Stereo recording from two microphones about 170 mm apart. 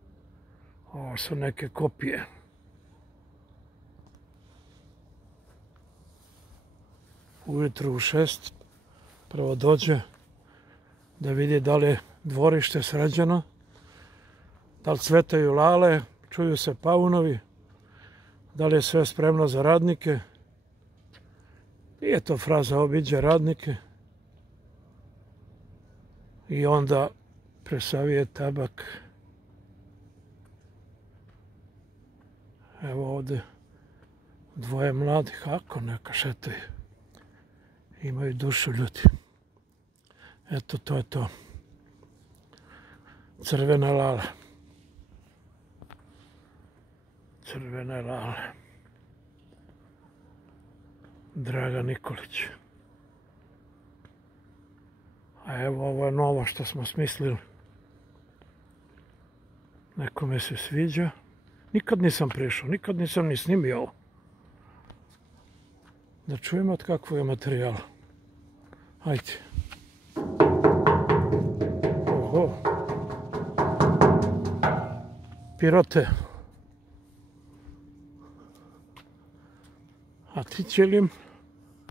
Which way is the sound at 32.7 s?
20° right (ahead or behind).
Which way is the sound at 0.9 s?
5° left (ahead or behind).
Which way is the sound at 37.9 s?
15° right (ahead or behind).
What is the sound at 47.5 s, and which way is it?
Speech, 5° left (ahead or behind).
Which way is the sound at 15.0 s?
15° right (ahead or behind).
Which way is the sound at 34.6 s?
20° right (ahead or behind).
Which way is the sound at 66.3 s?
15° right (ahead or behind).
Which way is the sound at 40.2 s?
25° right (ahead or behind).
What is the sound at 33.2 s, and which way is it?
Speech, 15° right (ahead or behind).